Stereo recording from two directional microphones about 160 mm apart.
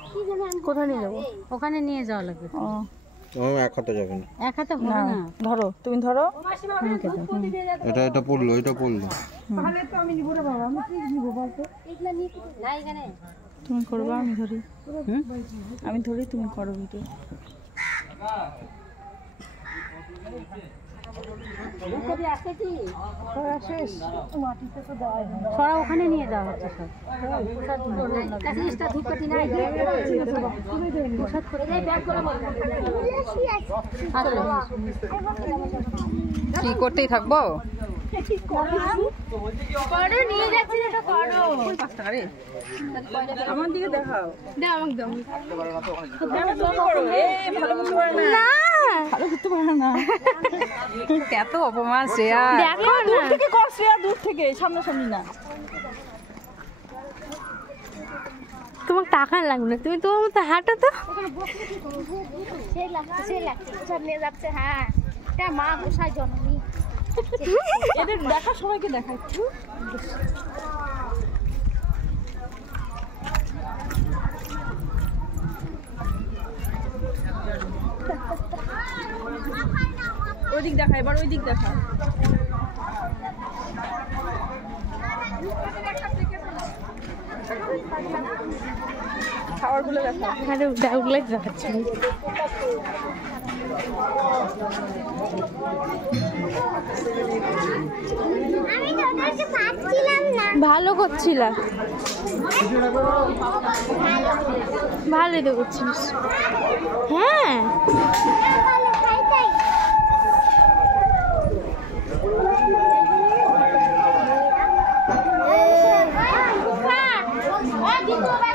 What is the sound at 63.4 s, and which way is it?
Speech, 10° right (ahead or behind).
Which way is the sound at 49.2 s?
35° left (ahead or behind).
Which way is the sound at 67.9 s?
25° left (ahead or behind).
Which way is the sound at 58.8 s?
10° left (ahead or behind).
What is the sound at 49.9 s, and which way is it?
A woman's voice, 10° left (ahead or behind).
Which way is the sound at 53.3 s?
35° left (ahead or behind).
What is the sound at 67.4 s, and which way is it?
A woman's voice, 5° left (ahead or behind).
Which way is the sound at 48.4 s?
10° left (ahead or behind).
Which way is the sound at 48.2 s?
20° left (ahead or behind).